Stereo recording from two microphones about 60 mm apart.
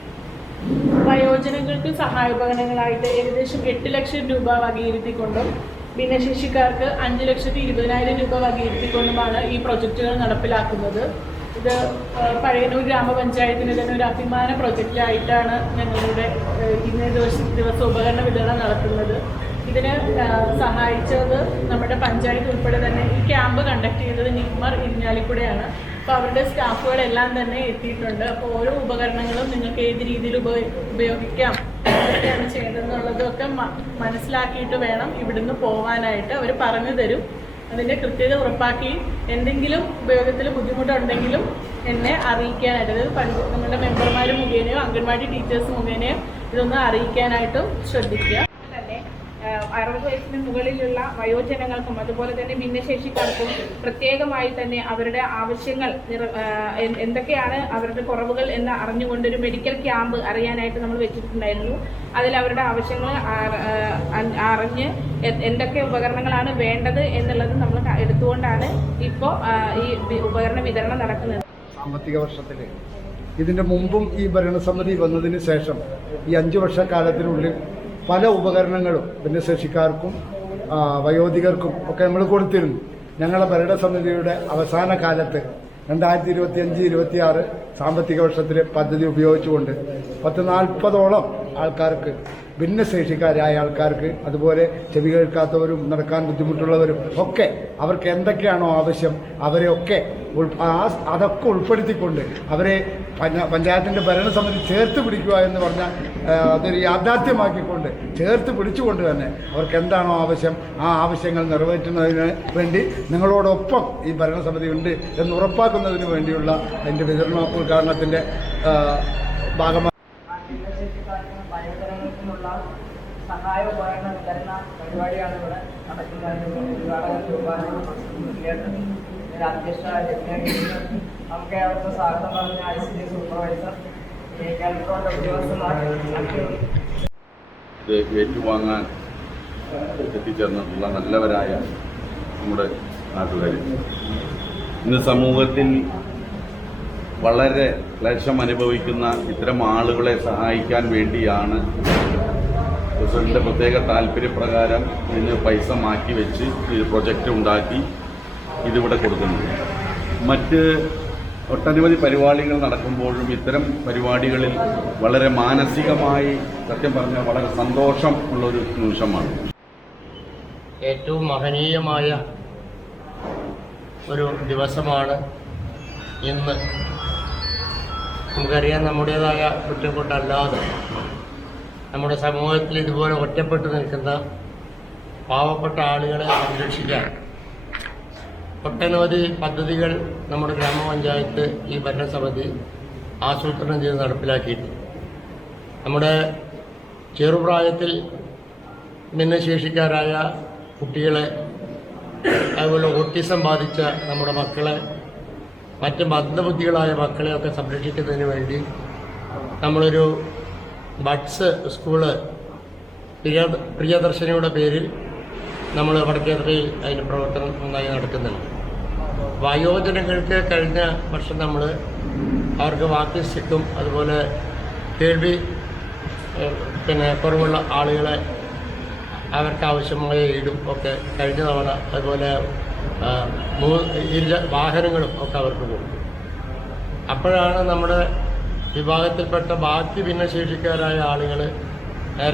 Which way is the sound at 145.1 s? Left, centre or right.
Right.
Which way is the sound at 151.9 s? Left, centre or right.
Centre.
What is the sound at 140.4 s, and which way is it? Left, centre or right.
A man's voice, right.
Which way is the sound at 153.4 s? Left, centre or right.
Right.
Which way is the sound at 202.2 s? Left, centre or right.
Centre.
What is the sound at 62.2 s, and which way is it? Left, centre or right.
A woman's voice, centre.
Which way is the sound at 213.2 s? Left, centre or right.
Centre.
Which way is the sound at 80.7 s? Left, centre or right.
Centre.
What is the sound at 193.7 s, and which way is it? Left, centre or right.
A man's voice, centre.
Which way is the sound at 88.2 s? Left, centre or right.
Right.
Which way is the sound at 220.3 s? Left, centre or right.
Centre.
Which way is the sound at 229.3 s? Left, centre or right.
Centre.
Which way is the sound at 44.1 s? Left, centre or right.
Centre.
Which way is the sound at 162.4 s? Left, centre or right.
Centre.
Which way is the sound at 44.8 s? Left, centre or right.
Centre.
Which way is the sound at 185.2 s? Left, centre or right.
Centre.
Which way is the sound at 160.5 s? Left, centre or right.
Right.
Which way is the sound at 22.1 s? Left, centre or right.
Centre.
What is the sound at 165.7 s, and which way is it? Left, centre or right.
A man's voice, centre.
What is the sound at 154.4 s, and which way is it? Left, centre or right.
A man's voice, right.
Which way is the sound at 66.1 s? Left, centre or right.
Centre.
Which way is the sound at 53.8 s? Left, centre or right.
Right.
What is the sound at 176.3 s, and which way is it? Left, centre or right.
A man's voice, centre.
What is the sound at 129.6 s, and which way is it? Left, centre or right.
A man's voice, centre.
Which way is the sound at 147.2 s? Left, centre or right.
Centre.